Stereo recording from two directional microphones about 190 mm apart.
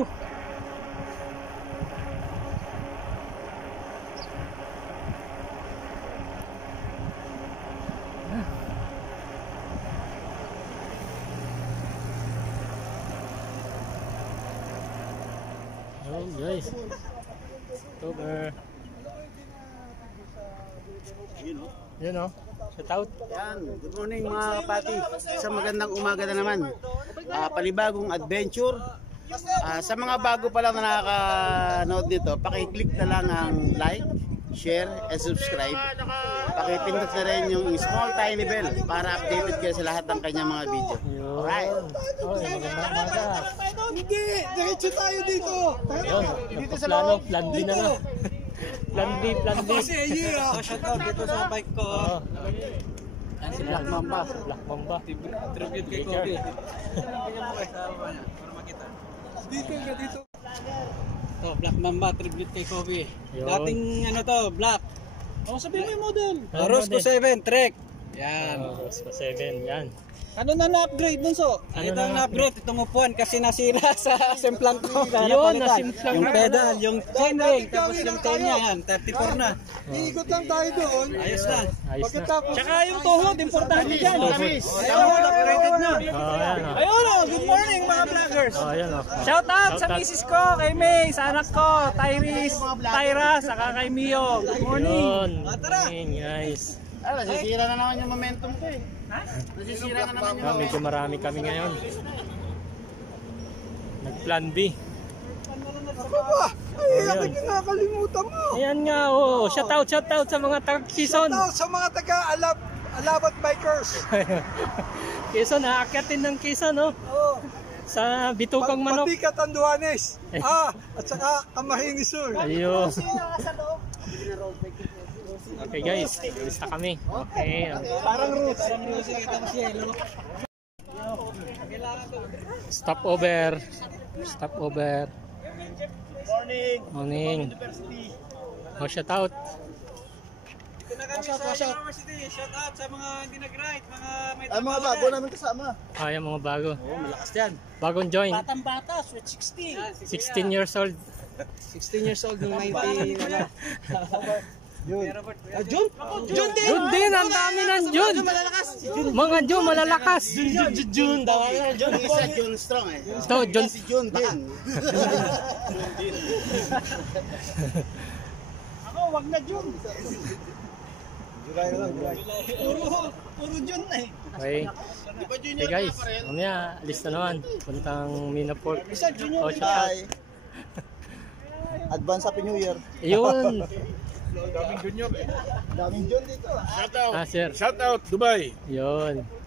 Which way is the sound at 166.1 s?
15° right (ahead or behind).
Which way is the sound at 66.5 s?
60° left (ahead or behind).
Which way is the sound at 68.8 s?
20° left (ahead or behind).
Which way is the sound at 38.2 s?
Centre (ahead or behind).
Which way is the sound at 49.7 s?
50° right (ahead or behind).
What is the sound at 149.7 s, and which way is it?
Speech, 5° left (ahead or behind).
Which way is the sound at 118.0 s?
10° left (ahead or behind).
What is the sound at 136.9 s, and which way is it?
Speech, 5° left (ahead or behind).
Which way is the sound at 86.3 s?
5° left (ahead or behind).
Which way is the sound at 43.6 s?
25° right (ahead or behind).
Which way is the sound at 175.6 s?
10° left (ahead or behind).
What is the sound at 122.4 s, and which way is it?
A man's voice, 5° left (ahead or behind).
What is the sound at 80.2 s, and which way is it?
Speech, 20° right (ahead or behind).